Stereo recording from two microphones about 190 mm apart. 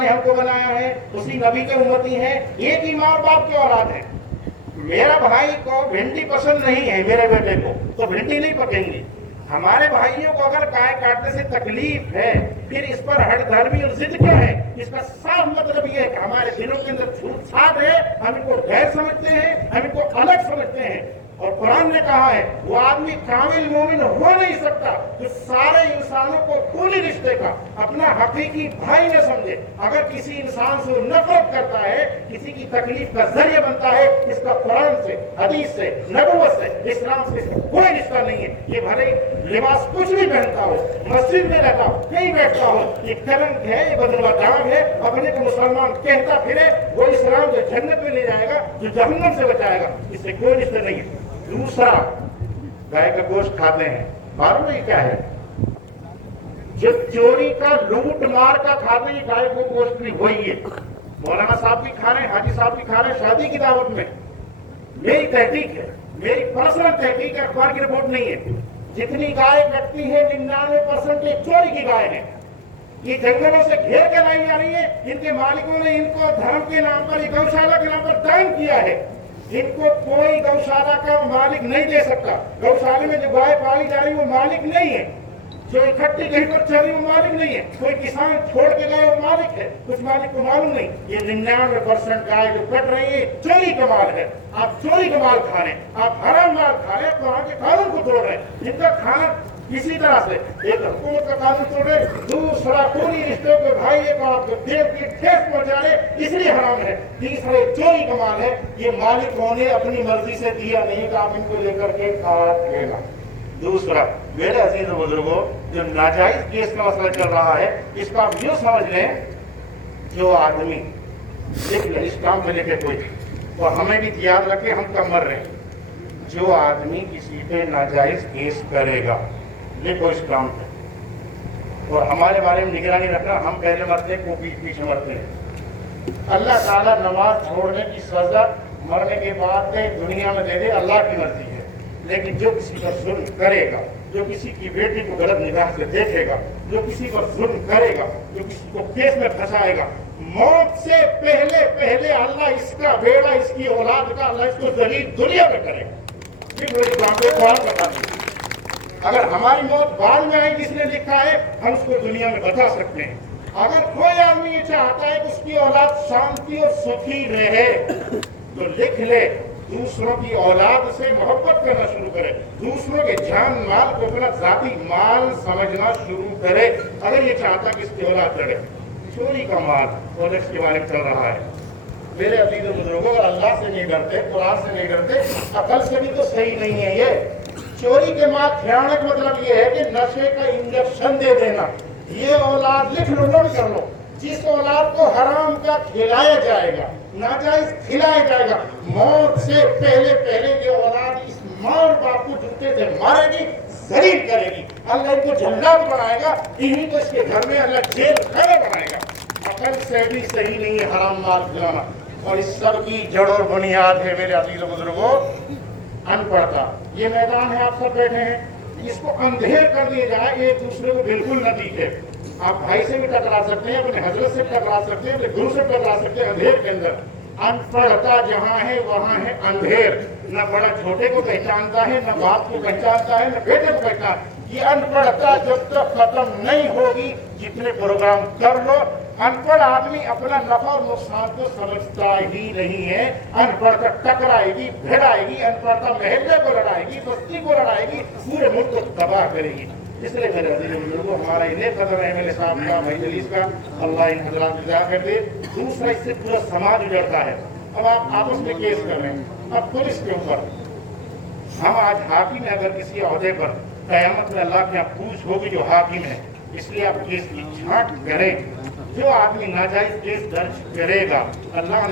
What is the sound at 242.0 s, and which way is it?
A man's voice, 45° right (ahead or behind).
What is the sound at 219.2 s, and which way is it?
A man's voice, 45° right (ahead or behind).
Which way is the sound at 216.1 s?
45° right (ahead or behind).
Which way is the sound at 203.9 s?
20° left (ahead or behind).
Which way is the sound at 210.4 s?
70° right (ahead or behind).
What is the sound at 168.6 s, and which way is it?
A man's voice, 45° right (ahead or behind).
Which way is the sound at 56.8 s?
45° right (ahead or behind).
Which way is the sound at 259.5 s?
45° right (ahead or behind).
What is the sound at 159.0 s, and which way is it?
A man's voice, 15° right (ahead or behind).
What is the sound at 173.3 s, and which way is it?
A man's voice, 50° right (ahead or behind).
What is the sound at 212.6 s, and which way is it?
Speech, 30° right (ahead or behind).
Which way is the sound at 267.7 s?
45° right (ahead or behind).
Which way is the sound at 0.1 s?
45° right (ahead or behind).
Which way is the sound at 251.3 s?
45° right (ahead or behind).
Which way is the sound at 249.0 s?
40° right (ahead or behind).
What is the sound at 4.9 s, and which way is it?
A man's voice, 45° right (ahead or behind).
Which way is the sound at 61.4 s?
45° right (ahead or behind).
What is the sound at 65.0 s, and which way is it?
Speech, 50° right (ahead or behind).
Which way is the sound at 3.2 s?
40° right (ahead or behind).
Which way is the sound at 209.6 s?
60° right (ahead or behind).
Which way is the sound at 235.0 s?
20° right (ahead or behind).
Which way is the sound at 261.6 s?
45° right (ahead or behind).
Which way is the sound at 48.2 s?
50° right (ahead or behind).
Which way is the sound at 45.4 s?
45° right (ahead or behind).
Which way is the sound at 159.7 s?
45° right (ahead or behind).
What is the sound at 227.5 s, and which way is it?
A man's voice, 45° right (ahead or behind).